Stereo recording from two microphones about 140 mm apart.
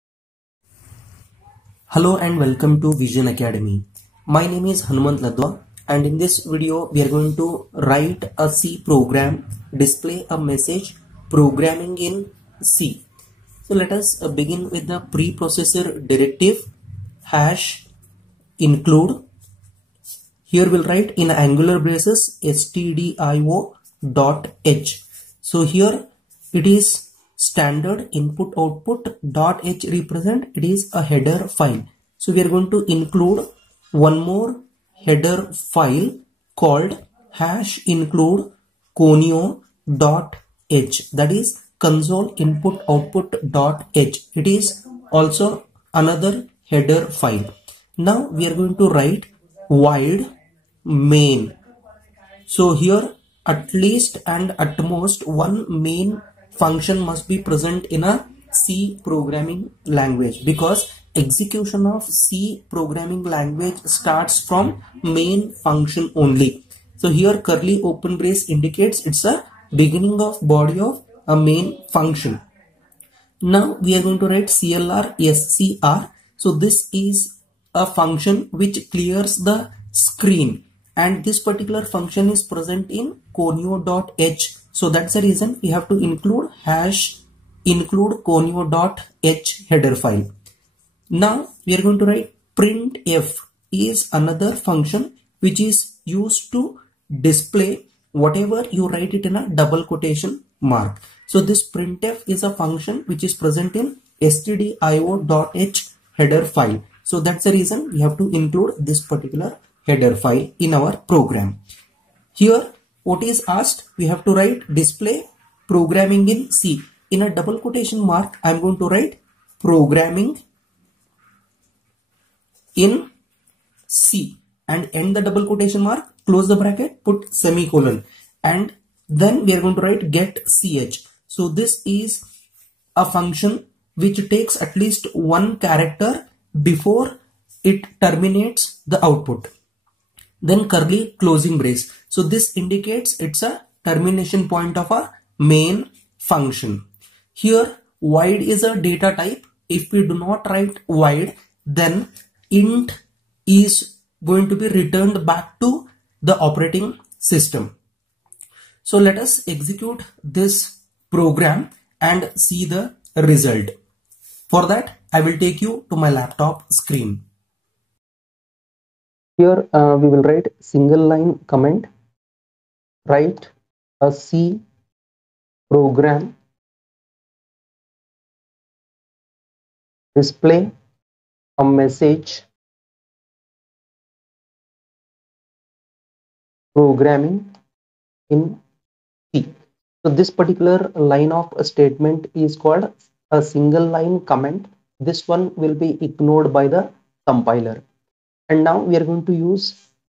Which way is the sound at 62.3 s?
30° left (ahead or behind).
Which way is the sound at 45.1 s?
40° left (ahead or behind).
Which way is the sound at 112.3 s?
40° left (ahead or behind).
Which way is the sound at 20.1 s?
35° left (ahead or behind).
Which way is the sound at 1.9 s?
25° left (ahead or behind).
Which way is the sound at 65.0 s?
40° left (ahead or behind).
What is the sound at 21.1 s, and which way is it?
Speech, 35° left (ahead or behind).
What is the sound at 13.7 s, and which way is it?
A woman's voice, 35° left (ahead or behind).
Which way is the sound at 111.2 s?
40° left (ahead or behind).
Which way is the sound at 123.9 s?
40° left (ahead or behind).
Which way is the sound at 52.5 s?
35° left (ahead or behind).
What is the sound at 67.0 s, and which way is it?
Speech, 35° left (ahead or behind).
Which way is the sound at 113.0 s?
40° left (ahead or behind).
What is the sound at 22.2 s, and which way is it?
Speech, 40° left (ahead or behind).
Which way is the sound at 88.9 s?
35° left (ahead or behind).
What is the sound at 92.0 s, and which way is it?
Speech, 40° left (ahead or behind).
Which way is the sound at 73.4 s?
40° left (ahead or behind).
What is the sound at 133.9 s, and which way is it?
Speech, 35° left (ahead or behind).